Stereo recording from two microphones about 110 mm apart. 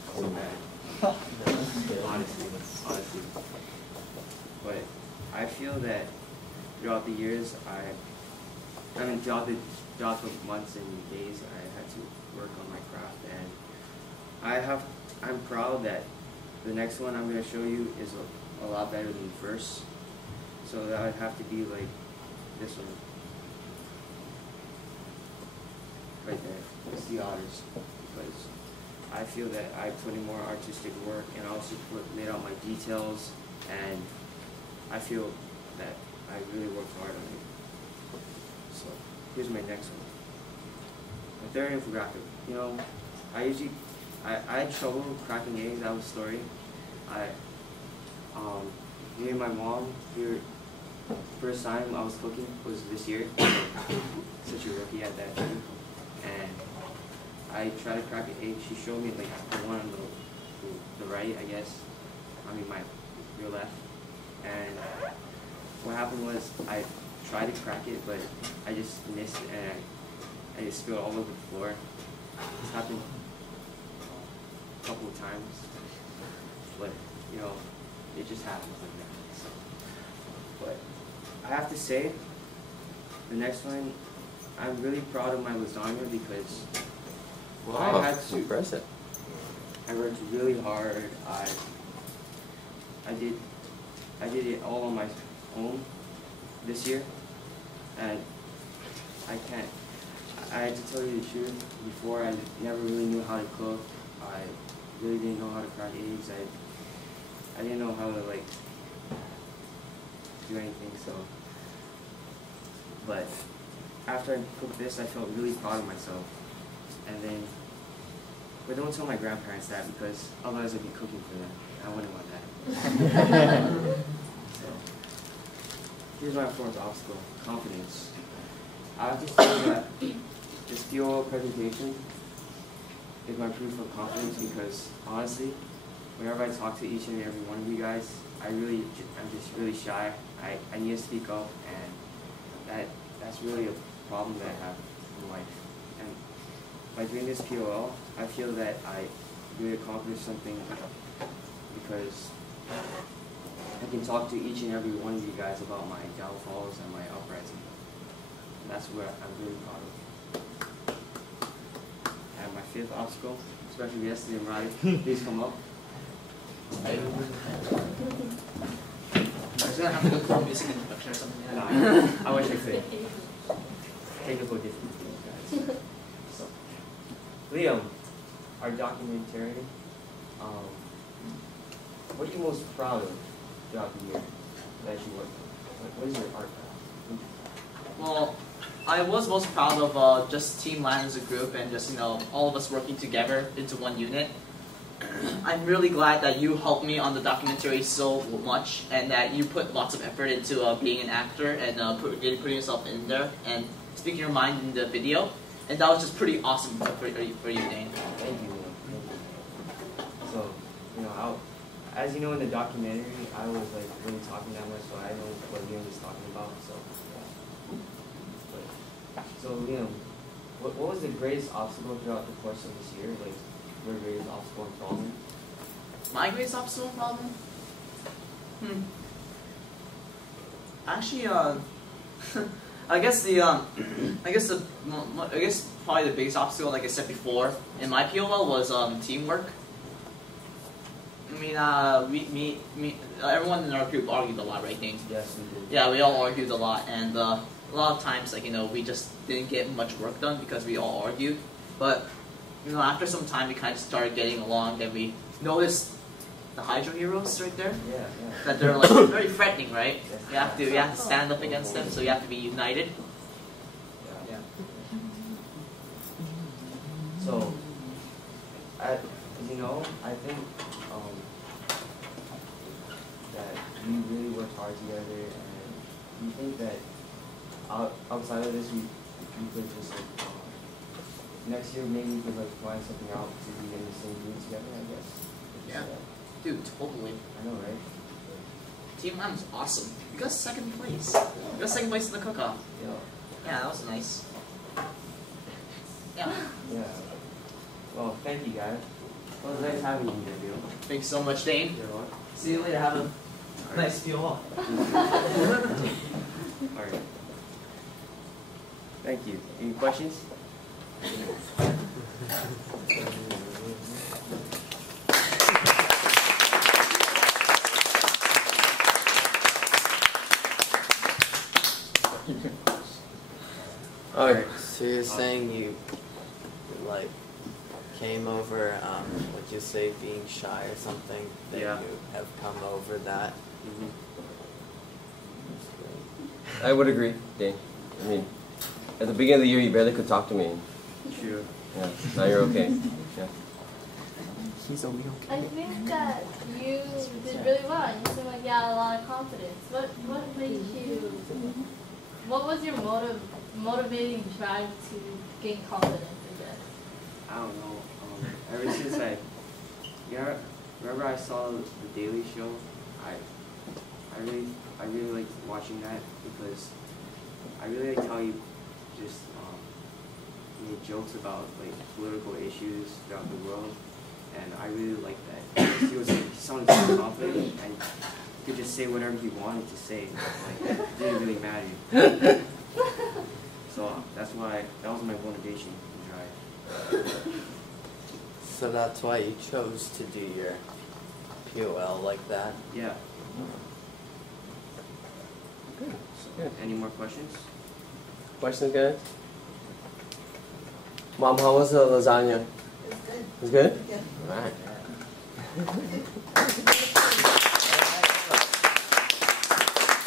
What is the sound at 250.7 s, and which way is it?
Speech, 5° left (ahead or behind).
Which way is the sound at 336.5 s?
5° left (ahead or behind).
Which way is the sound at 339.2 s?
5° left (ahead or behind).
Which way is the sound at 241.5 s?
10° left (ahead or behind).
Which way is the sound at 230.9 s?
5° left (ahead or behind).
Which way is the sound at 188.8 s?
5° left (ahead or behind).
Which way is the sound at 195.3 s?
5° left (ahead or behind).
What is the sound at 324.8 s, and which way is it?
Speech, 45° left (ahead or behind).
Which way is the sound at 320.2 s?
5° left (ahead or behind).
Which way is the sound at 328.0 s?
50° left (ahead or behind).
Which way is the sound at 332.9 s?
40° left (ahead or behind).